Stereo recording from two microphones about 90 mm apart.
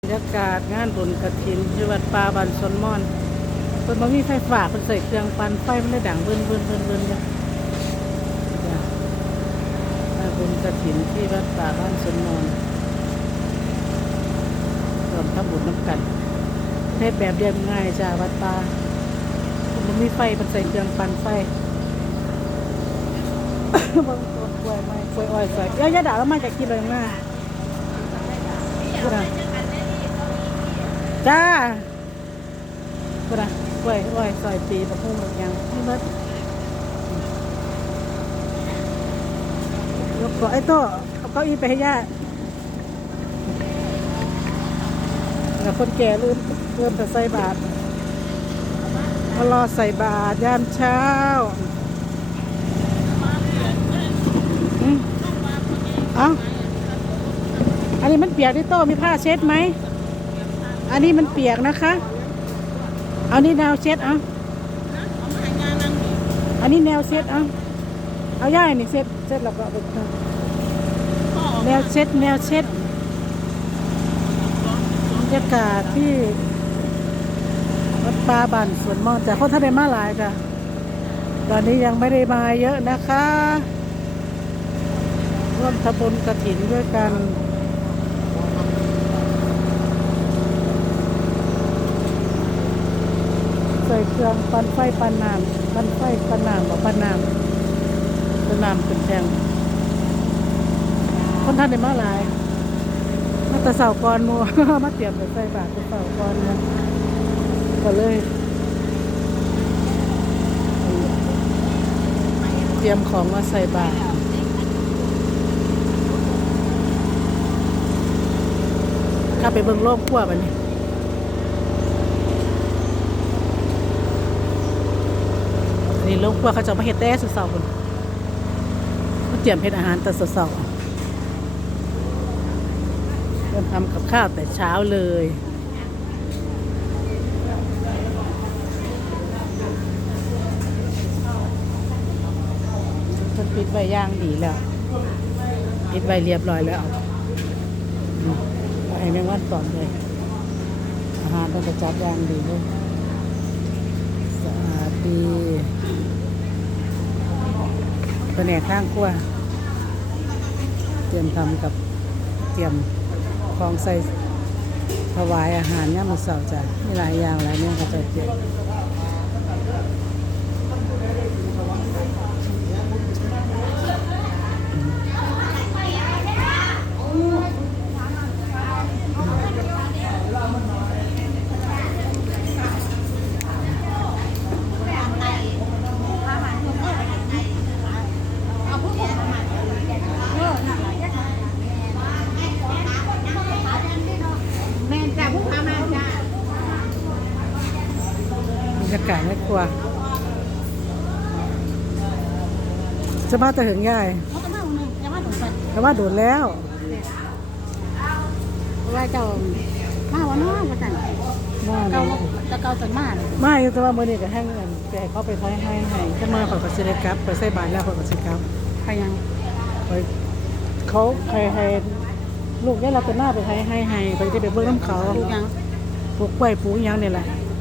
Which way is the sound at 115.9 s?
5° left (ahead or behind).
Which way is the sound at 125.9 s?
Centre (ahead or behind).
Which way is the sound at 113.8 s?
5° left (ahead or behind).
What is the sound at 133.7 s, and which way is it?
Speech, 15° right (ahead or behind).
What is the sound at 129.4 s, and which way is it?
Speech, 10° right (ahead or behind).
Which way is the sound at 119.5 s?
15° right (ahead or behind).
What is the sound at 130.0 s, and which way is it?
Speech, 30° right (ahead or behind).